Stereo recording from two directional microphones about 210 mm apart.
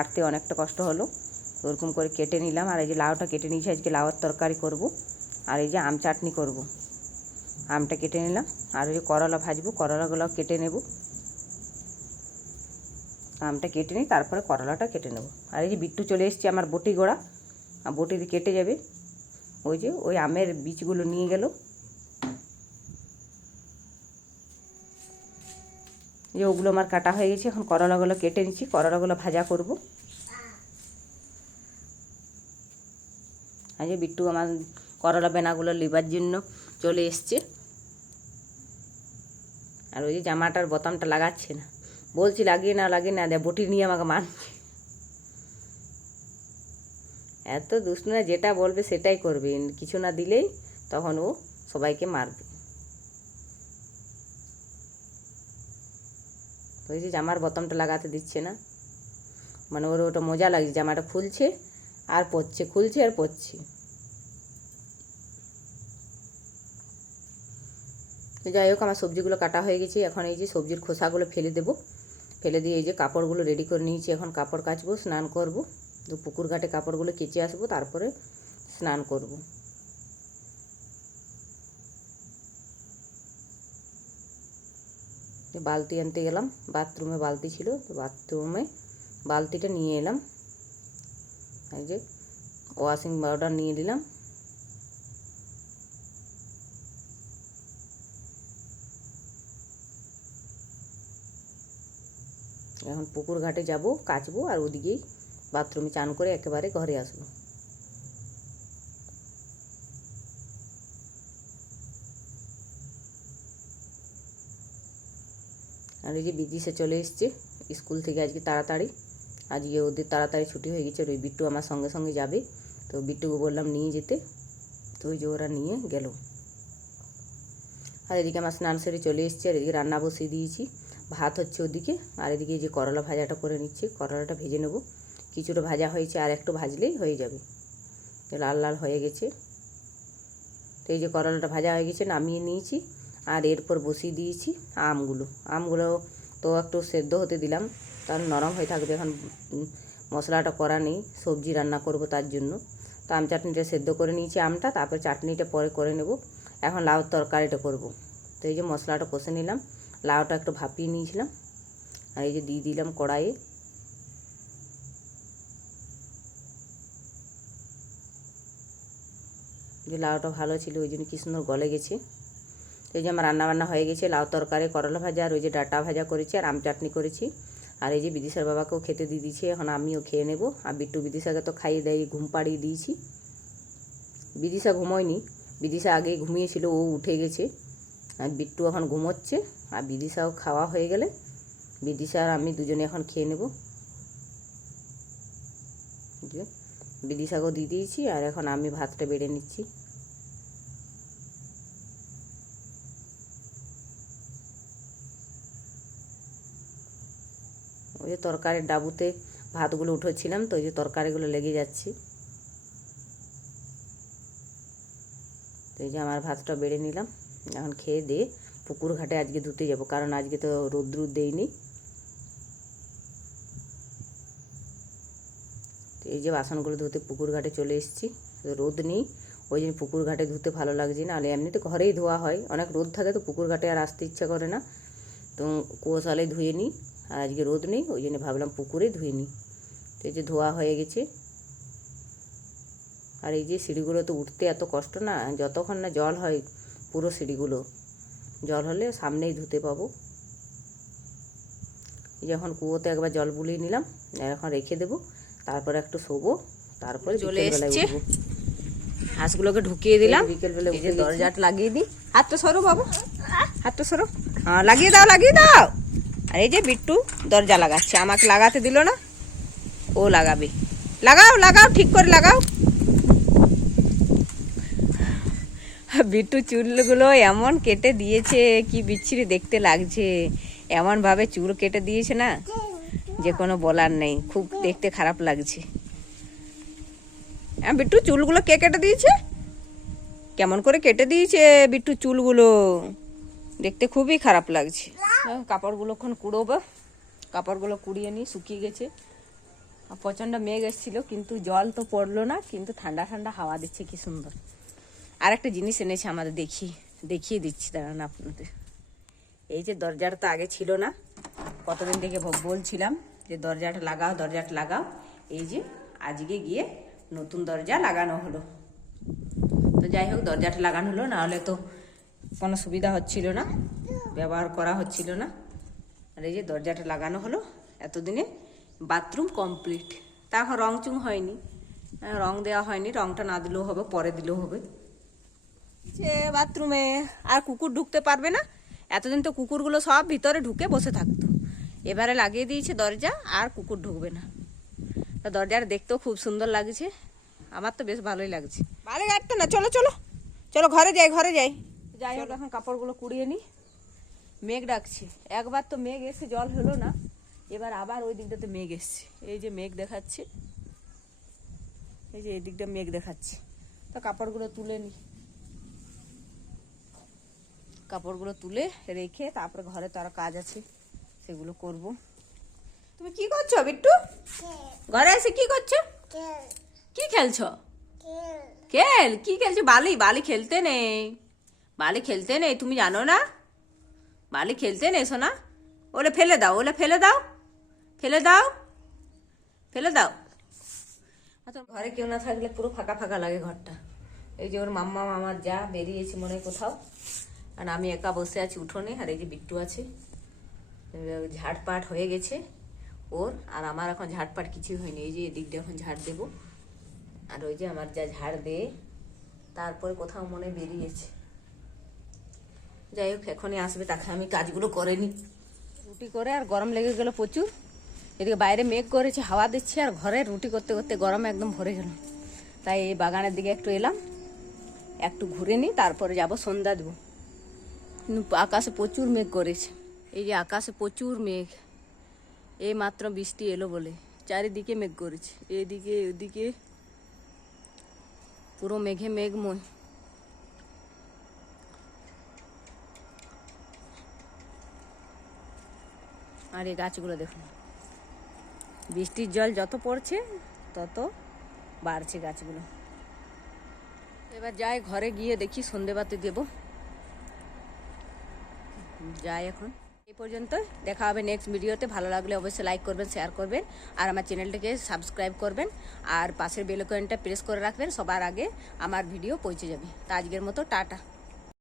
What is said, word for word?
কাটতে অনেকটা কষ্ট হলো। ওরকম করে কেটে নিলাম। আর এই যে লাউটা কেটে নিয়েছি, আজকে লাউয়ের তরকারি করব। আর এই যে আম চাটনি করব। আমটা কেটে নিলাম। আর ওই যে করলা ভাজবো, করলাগুলো কেটে নেব। আমটা কেটে নিই, তারপরে করলাটা কেটে নেব। আর এই যে বিট্টু চলে এসেছে আমার বটি গোড়া, আর বটি দিয়ে কেটে যাবে। ওই যে ওই আমের বীজগুলো নিয়ে গেল। যে ওগুলো আমার কাটা হয়ে গেছে। এখন করলাগুলো কেটে নিচ্ছি, করলাগুলো ভাজা করব। আর যে বিট্টু আমার করলা বেনাগুলো লিবার জন্য চলে এসছে। আর ওই যে জামাটার বোতামটা লাগাচ্ছে না, বলছি লাগিয়ে না লাগিয়ে না, দেয় বটি নিয়ে আমাকে মারছে। এত দুষ্ট না, যেটা বলবে সেটাই করবে, কিছু না দিলেই তখন ও সবাইকে মারবে। ওই যে জামার বোতামটা লাগাতে দিচ্ছে না, মানে ওর ওটা মজা লাগছে। জামাটা খুলছে আর পরছে, খুলছে আর পরছে। যাই হোক, আমার সবজিগুলো কাটা হয়ে গেছে। এখন এই যে সবজির খোসাগুলো ফেলে দেব। ফেলে দিয়ে এই যে কাপড়গুলো রেডি করে নিয়েছি। এখন কাপড় কাচবো, স্নান করব। তো পুকুর ঘাটে কাপড়গুলো কেচে আসবো, তারপরে স্নান করব। বালতি আনতে গেলাম, বাথরুমে বালতি ছিল, তো বাথরুমে বালতিটা নিয়ে এলাম। এই যে ওয়াশিং পাউডার নিয়ে নিলাম। এখন পুকুর ঘাটে যাব, কাচবো, আর ওদিকেই বাথরুমে চান করে একেবারে ঘরে আসবো। আর এই যে বিদিশে চলে এসছে স্কুল থেকে আজকে তাড়াতাড়ি। আজকে ওদের তাড়াতাড়ি ছুটি হয়ে গেছে। ওই বিট্টু আমার সঙ্গে সঙ্গে যাবে, তো বিট্টুকে বললাম নিয়ে যেতে, তো ওই যে ওরা নিয়ে গেল। আর এদিকে আমার স্নান সেরে চলে এসছে। আর এদিকে রান্না বসিয়ে দিয়েছি, ভাত হচ্ছে ওদিকে। আর এদিকে যে করলা ভাজাটা করে নিচ্ছি, করলাটা ভেজে নেব। কিছুটা ভাজা হয়েছে, আর একটু ভাজলেই হয়ে যাবে। লাল লাল হয়ে গেছে। তো এই যে করলাটা ভাজা হয়ে গেছে, নামিয়ে নিয়েছি। আর এরপর বসিয়ে দিয়েছি আমগুলো। আমগুলো তো একটু সেদ্ধ হতে দিলাম, কারণ নরম হয়ে থাকবে। এখন মশলাটা করা নেই, সবজি রান্না করব তার জন্য। তো আম চাটনিটা সেদ্ধ করে নিয়েছি আমটা, তারপর চাটনিটা পরে করে নেব। এখন লাউর তরকারিটা করব। তো এই যে মশলাটা কষে নিলাম, লাউটা একটু ভাপিয়ে নিয়েছিলাম। আর এই যে দিয়ে দিলাম কড়াইয়ে। যে লাউটা ভালো ছিল, ওই জন্য কি সুন্দর গলে গেছে। তো এই যে আমার রান্নাবান্না হয়ে গেছে। লাউ তরকারি, করলা ভাজা, আর ওই যে ডাটা ভাজা করেছি, আর আম চাটনি করেছি। আর এই যে বিদিশার বাবাকেও খেতে দিয়ে দিয়েছি। এখন আমিও খেয়ে নেব। আর বিট্টু বিদিশাকে তো খাইয়ে দেয়, ঘুম পাড়িয়ে দিয়েছি। বিদিশা ঘুমোয়নি, বিদিশা আগেই ঘুমিয়েছিল, ও উঠে গেছে। আর বিট্টু এখন ঘুমোচ্ছে। আর বিদিশাও খাওয়া হয়ে গেলে বিদিশা আর আমি দুজনে এখন খেয়ে নেব। বিদিশাকেও দিয়ে দিয়েছি। আর এখন আমি ভাতটা বেড়ে নিচ্ছি। ওই যে তরকারির ডাবুতে ভাতগুলো উঠেছিলাম, তো ওই যে তরকারিগুলো লেগে যাচ্ছে। তো এই যে আমার ভাতটা বেড়ে নিলাম। এখন খেয়ে দিয়ে পুকুর ঘাটে আজকে ধুতে যাব, কারণ আজকে তো রোদ্র দেয়নি। তো এই যে বাসনগুলো ধুতে পুকুর ঘাটে চলে এসেছি। রোদ নেই, ওই জন্য পুকুর ঘাটে ধুতে ভালো লাগছে না। আর এমনিতে ঘরেই ধোয়া হয়, অনেক রোদ থাকে তো পুকুর ঘাটে আর আসতে ইচ্ছা করে না। তো কুয়োশালে ধুয়ে নিই, আর আজকে রোদ নেই, ওই জন্য ভাবলাম পুকুরে ধুয়ে নিই। তো এই যে ধোয়া হয়ে গেছে। আর এই যে সিঁড়িগুলো তো উঠতে এত কষ্ট না, যতক্ষণ না জল হয় পুরো সিঁড়িগুলো, জল হলে সামনেই ধুতে পাবো। যখন কুয়োতে একবার জল বুলিয়ে নিলাম, এখন রেখে দেবো, তারপরে একটু শোবো, তারপরে চলে এসছে। হাঁসগুলোকে ঢুকিয়ে দিলাম, বিকেলবেলা এই যে দরজাটা লাগিয়ে দিই। হাতটা সরো বাবু, হাতটা সরো, হ্যাঁ লাগিয়ে দাও লাগিয়ে দাও। আর এই যে বিট্টু দরজা লাগাচ্ছে, আমাকে লাগাতে দিল না, ও লাগাবে। লাগাও লাগাও, ঠিক করে লাগাও। বিট্টু চুলগুলো এমন কেটে দিয়েছে, কি বিচ্ছিরি দেখতে লাগছে, এমন ভাবে চুল কেটে দিয়েছে না যে কোনো বলার নেই, খুব দেখতে খারাপ লাগছে। হ্যাঁ বিট্টু চুলগুলো কে কেটে দিয়েছে? কেমন করে কেটে দিয়েছে বিট্টু চুলগুলো, দেখতে খুবই খারাপ লাগছে। কাপড়গুলো এখন কুড়োবো, কাপড়গুলো কুড়িয়ে নিই, শুকিয়ে গেছে। প্রচণ্ড মেঘ এসেছিল, কিন্তু জল তো পড়লো না, কিন্তু ঠান্ডা ঠান্ডা হাওয়া দিচ্ছে, কি সুন্দর। আর একটা জিনিস এনেছে আমাদের, দেখি দেখিয়ে দিচ্ছি দাঁড়ান আপনাদের। এই যে দরজাটা তো আগে ছিল না, কতদিন থেকে বলছিলাম যে দরজাটা লাগাও দরজাটা লাগাও। এই যে আজকে গিয়ে নতুন দরজা লাগানো হলো। তো যাই হোক দরজাটা লাগানো হলো, নাহলে তো কোনো সুবিধা হচ্ছিল না, ব্যবহার করা হচ্ছিল না। আর এই যে দরজাটা লাগানো হলো, এতদিনে বাথরুম কমপ্লিট। তা এখন রং চুং হয়নি, রং দেওয়া হয়নি, রংটা না দিলেও হবে, পরে দিলেও হবে। যে বাথরুমে আর কুকুর ঢুকতে পারবে না, এতদিন তো কুকুরগুলো সব ভিতরে ঢুকে বসে থাকতো, এবারে লাগিয়ে দিয়েছে দরজা, আর কুকুর ঢুকবে না। তো দরজাটা দেখতেও খুব সুন্দর লাগছে, আমার তো বেশ ভালোই লাগছে। ভালো কাটতো না, চলো চলো চলো ঘরে যাই ঘরে যাই। যাই হোক এখন কাপড়গুলো কুড়িয়ে নিই। মেঘ ডাকছে, একবার তো মেঘ এসে জল হলো না, এবার আবার ওই দিকটাতে মেঘ এসছে। এই যে মেঘ দেখাচ্ছে, এই যে এই দিকটা মেঘ দেখাচ্ছে। তো কাপড়গুলো তুলে নিই, কাপড়গুলো তুলে রেখে তারপরে ঘরে তো আরো কাজ আছে, সেগুলো করব। তুমি কি করছো বিট্টু? ঘরে এসে কি করছো? কি খেলছো? খেল কি খেলছো? বালি বালি খেলতে নেই, বালি খেলতে নেই, তুমি জানো না? বালি খেলতে নেই সোনা, ওলে ফেলে দাও, ওলে ফেলে দাও, ফেলে দাও, ফেলে দাও। আচ্ছা ঘরে কেউ না থাকলে পুরো ফাঁকা ফাঁকা লাগে ঘরটা। এই যে ওর মাম্মা মামার যা বেরিয়েছে মনে হয় কোথাও, আর আমি একা বসে আছি উঠোনে। আর এই যে বিট্টু আছে, ঝাড়পাট হয়ে গেছে ওর, আর আমার এখন ঝাড়পাট কিছুই হয়নি। এই যে এদিকটা এখন ঝাড় দেবো, আর ওই যে আমার যা ঝাড় দে, তারপরে কোথাও মনে বেরিয়েছে। যাই হোক এখনই আসবে, তাকে আমি কাজগুলো করে নিই। রুটি করে আর গরম লেগে গেল প্রচুর। এদিকে বাইরে মেঘ করেছে, হাওয়া দিচ্ছে, আর ঘরে রুটি করতে করতে গরমে একদম ভরে গেল। তাই এই বাগানের দিকে একটু এলাম, একটু ঘুরে নিই, তারপরে যাব সন্ধ্যা দেবো। কিন্তু আকাশে প্রচুর মেঘ করেছে, এই যে আকাশে প্রচুর মেঘ, এই মাত্র বৃষ্টি এলো বলে চারিদিকে মেঘ করেছে, এদিকে ওদিকে পুরো মেঘে মেঘময়। আর এই গাছগুলো দেখুন, বৃষ্টির জল যত পড়ছে তত বাড়ছে গাছগুলো। এবার যাই ঘরে গিয়ে দেখি সন্ধেবাতি দেব। যাই এখন এই পর্যন্ত, দেখা হবে নেক্সট ভিডিওতে। ভালো লাগলে অবশ্যই লাইক করবেন, শেয়ার করবেন, আর আমার চ্যানেলটাকে সাবস্ক্রাইব করবেন, আর পাশের বেল আইকনটা প্রেস করে রাখবেন, সবার আগে আমার ভিডিও পৌঁছে যাবে। তা আজকের মতো টাটা।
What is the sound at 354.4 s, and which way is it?
A woman's voice, centre (ahead or behind).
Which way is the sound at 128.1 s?
15° left (ahead or behind).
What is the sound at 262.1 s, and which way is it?
Speech, 20° right (ahead or behind).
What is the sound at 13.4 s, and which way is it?
Speech, 10° left (ahead or behind).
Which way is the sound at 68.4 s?
15° left (ahead or behind).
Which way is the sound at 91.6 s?
15° left (ahead or behind).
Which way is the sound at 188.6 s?
10° left (ahead or behind).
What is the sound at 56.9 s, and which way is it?
Speech, 15° left (ahead or behind).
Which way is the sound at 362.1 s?
10° right (ahead or behind).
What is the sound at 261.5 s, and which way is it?
Speech, 40° right (ahead or behind).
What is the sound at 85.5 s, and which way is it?
Speech, 15° left (ahead or behind).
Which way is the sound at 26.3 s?
5° left (ahead or behind).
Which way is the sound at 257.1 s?
Centre (ahead or behind).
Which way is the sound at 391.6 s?
Centre (ahead or behind).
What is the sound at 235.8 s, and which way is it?
Speech, 10° left (ahead or behind).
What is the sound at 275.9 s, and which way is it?
Speech, centre (ahead or behind).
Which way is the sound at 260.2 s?
15° left (ahead or behind).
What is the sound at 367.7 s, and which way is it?
Speech, centre (ahead or behind).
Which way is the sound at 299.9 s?
Centre (ahead or behind).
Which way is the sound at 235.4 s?
5° left (ahead or behind).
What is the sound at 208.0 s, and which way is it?
Speech, 10° left (ahead or behind).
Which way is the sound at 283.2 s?
Centre (ahead or behind).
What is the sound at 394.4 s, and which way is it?
Speech, 15° left (ahead or behind).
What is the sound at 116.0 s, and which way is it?
Speech, 15° left (ahead or behind).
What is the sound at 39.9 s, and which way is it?
Speech, 5° left (ahead or behind).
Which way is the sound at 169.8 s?
15° left (ahead or behind).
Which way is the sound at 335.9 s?
15° right (ahead or behind).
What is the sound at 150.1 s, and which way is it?
Speech, 15° left (ahead or behind).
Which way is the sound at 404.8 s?
25° right (ahead or behind).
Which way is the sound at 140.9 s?
15° left (ahead or behind).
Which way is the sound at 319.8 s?
Centre (ahead or behind).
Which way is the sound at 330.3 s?
Centre (ahead or behind).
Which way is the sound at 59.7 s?
15° left (ahead or behind).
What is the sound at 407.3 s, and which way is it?
A woman's voice, centre (ahead or behind).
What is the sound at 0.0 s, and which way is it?
Speech, 10° left (ahead or behind).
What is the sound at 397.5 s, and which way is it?
A woman's voice, centre (ahead or behind).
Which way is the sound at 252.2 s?
10° left (ahead or behind).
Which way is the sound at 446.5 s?
10° right (ahead or behind).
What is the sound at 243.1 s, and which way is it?
Speech, 10° left (ahead or behind).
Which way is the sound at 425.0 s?
10° right (ahead or behind).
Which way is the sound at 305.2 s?
Centre (ahead or behind).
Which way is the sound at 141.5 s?
15° left (ahead or behind).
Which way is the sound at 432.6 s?
5° right (ahead or behind).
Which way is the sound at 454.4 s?
Centre (ahead or behind).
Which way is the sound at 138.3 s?
15° left (ahead or behind).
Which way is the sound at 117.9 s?
15° left (ahead or behind).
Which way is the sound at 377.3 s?
Centre (ahead or behind).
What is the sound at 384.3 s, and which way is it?
A woman's voice, centre (ahead or behind).